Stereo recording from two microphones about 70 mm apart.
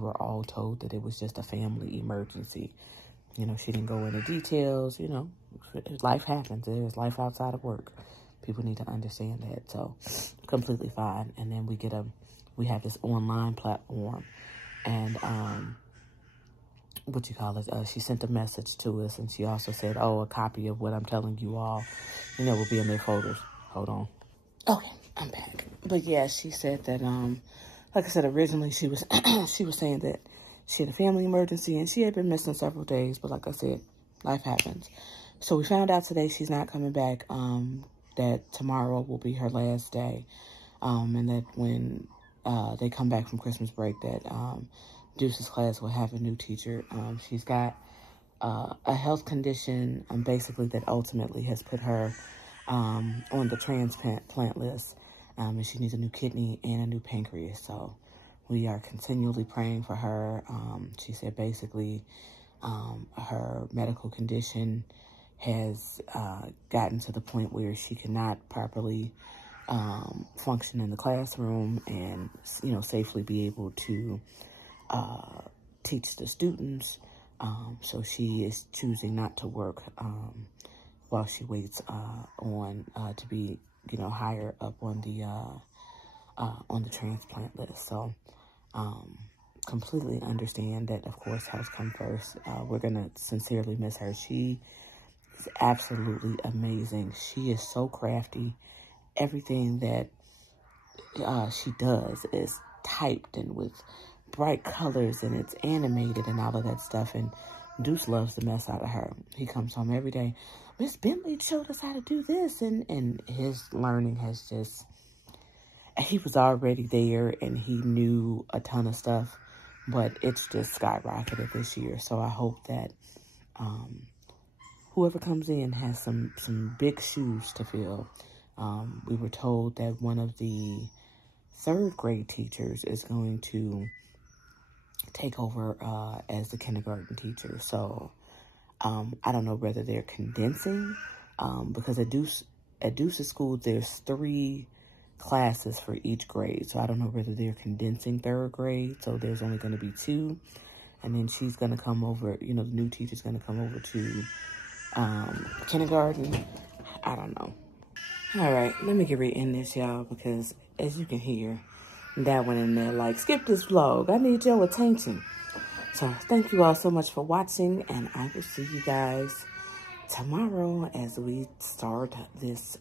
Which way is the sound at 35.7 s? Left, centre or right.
Right.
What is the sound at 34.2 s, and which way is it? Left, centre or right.
Speech, right.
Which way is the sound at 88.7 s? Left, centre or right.
Right.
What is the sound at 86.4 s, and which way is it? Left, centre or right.
Speech, right.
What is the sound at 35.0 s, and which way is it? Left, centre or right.
Speech, right.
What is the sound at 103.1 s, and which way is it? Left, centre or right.
Speech, right.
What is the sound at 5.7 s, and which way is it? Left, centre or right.
Speech, right.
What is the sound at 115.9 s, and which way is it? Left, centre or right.
Speech, right.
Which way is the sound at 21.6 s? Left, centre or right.
Right.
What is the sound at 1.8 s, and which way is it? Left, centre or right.
Speech, right.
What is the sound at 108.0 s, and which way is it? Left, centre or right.
Speech, right.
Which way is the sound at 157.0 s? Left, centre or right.
Right.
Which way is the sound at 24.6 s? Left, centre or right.
Right.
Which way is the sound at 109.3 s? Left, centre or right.
Right.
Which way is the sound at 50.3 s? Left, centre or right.
Right.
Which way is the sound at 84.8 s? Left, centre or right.
Right.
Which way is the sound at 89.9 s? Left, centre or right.
Right.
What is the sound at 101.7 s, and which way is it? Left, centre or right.
Speech, right.